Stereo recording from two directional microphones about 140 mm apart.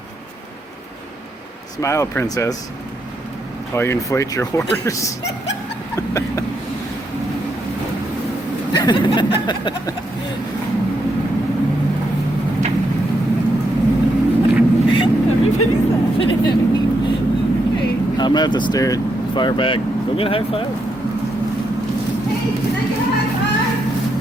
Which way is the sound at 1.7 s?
20° left (ahead or behind).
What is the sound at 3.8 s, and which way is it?
Speech, 20° left (ahead or behind).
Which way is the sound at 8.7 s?
30° left (ahead or behind).